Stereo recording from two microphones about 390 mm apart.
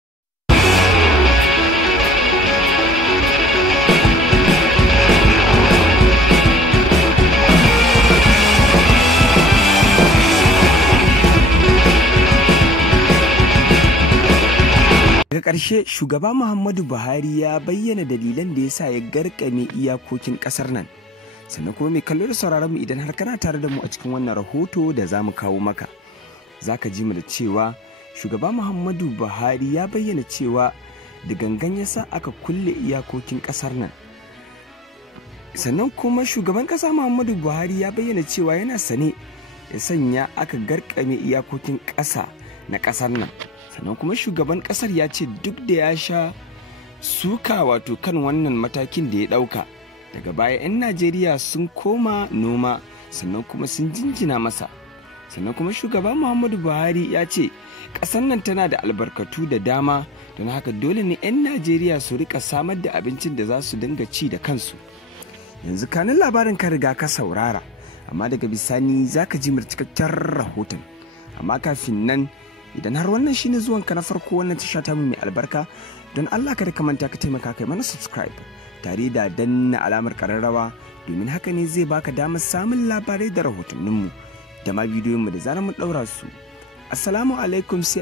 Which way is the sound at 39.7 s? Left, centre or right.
Centre.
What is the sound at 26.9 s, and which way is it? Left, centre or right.
Speech, centre.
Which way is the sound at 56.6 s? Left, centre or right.
Centre.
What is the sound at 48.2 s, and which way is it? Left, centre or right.
Speech, centre.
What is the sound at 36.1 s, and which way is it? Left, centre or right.
Speech, centre.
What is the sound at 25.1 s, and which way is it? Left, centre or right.
Speech, left.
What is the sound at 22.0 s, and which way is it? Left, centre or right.
Speech, centre.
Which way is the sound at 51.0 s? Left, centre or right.
Centre.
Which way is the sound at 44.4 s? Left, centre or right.
Centre.